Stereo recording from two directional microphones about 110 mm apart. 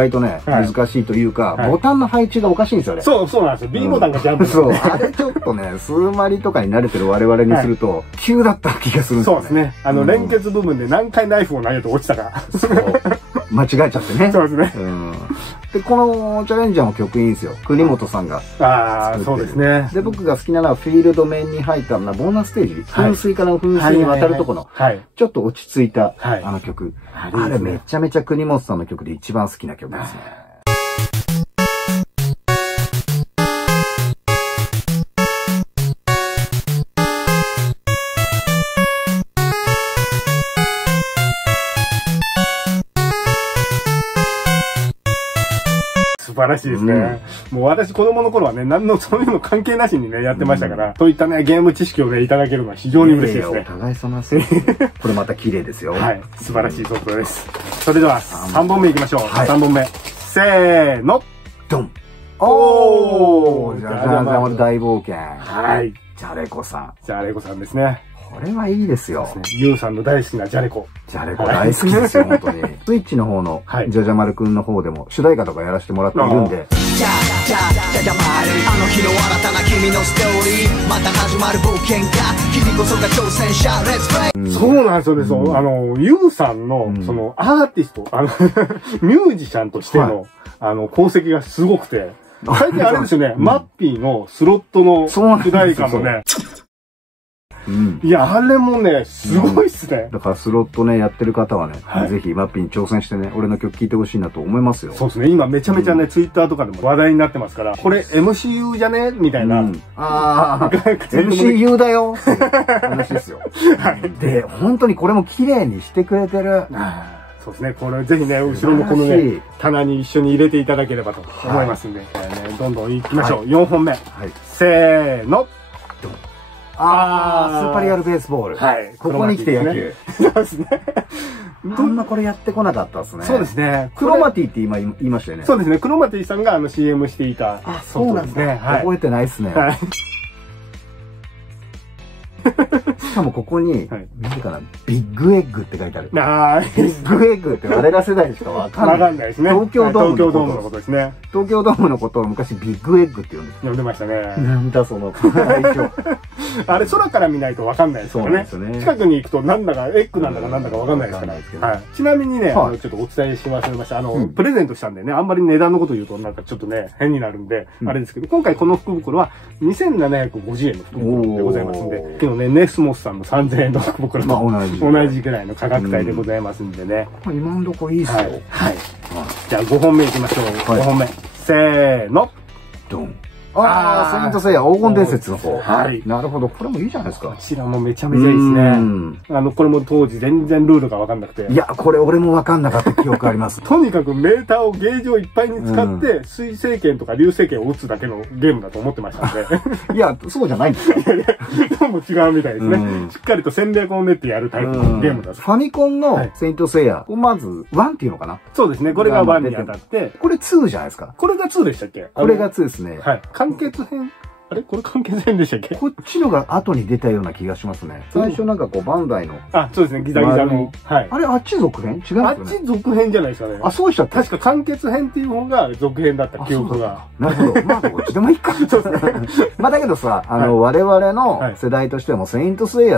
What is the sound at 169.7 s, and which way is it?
Speech, 35° right (ahead or behind).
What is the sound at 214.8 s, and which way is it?
Speech, 55° right (ahead or behind).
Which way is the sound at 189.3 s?
30° right (ahead or behind).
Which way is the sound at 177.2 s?
15° left (ahead or behind).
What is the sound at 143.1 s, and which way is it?
Speech, 20° left (ahead or behind).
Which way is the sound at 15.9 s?
20° left (ahead or behind).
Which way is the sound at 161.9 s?
30° right (ahead or behind).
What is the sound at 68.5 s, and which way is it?
Speech, 20° left (ahead or behind).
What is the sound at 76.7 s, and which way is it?
Music, centre (ahead or behind).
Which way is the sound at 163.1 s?
35° right (ahead or behind).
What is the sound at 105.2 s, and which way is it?
Speech, 30° right (ahead or behind).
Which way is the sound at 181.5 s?
30° right (ahead or behind).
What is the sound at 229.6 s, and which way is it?
Speech, 15° left (ahead or behind).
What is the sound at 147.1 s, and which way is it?
Speech, 30° left (ahead or behind).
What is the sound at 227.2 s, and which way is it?
Speech, 40° right (ahead or behind).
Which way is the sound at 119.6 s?
55° right (ahead or behind).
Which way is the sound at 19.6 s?
20° right (ahead or behind).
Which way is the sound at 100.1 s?
20° left (ahead or behind).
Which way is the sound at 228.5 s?
35° right (ahead or behind).